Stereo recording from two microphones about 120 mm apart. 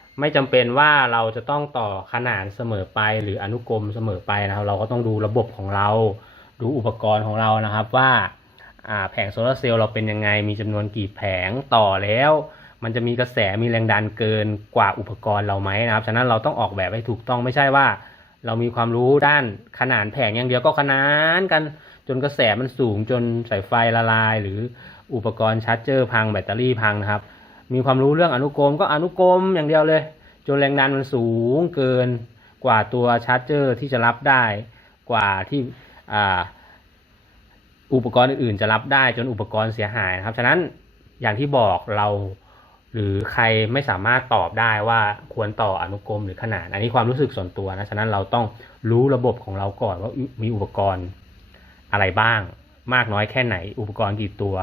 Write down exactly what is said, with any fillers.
ไม่จำเป็นว่าเราจะต้องต่อขนานเสมอไปหรืออนุกรมเสมอไปนะครับเราก็ต้องดูระบบของเราดูอุปกรณ์ของเรานะครับว่าแผงโซลาร์เซลล์เราเป็นยังไงมีจำนวนกี่แผงต่อแล้วมันจะมีกระแสมีแรงดันเกินกว่าอุปกรณ์เราไหมนะครับฉะนั้นเราต้องออกแบบให้ถูกต้องไม่ใช่ว่าเรามีความรู้ด้านขนานแผงอย่างเดียวก็ขนานกันจนกระแสมันสูงจนสายไฟละลายหรืออุปกรณ์ชาร์จเจอร์พังแบตเตอรี่พังนะครับมีความรู้เรื่องอนุกรมก็อนุกรมอย่างเดียวเลยจนแรงดันมันสูงเกินกว่าตัวชาร์จเจอร์ที่จะรับได้กว่าที่อ่าอุปกรณ์อื่นๆจะรับได้จนอุปกรณ์เสียหายนะครับฉะนั้นอย่างที่บอกเราหรือใครไม่สามารถตอบได้ว่าควรต่ออนุกรมหรือขนานอันนี้ความรู้สึกส่วนตัวนะฉะนั้นเราต้องรู้ระบบของเราก่อนว่ามีอุปกรณ์อะไรบ้างมากน้อยแค่ไหนอุปกรณ์กี่ตัว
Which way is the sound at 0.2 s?
25° left (ahead or behind).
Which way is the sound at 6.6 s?
45° left (ahead or behind).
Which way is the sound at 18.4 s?
25° left (ahead or behind).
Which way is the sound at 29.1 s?
15° left (ahead or behind).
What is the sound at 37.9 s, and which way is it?
A man's voice, 35° left (ahead or behind).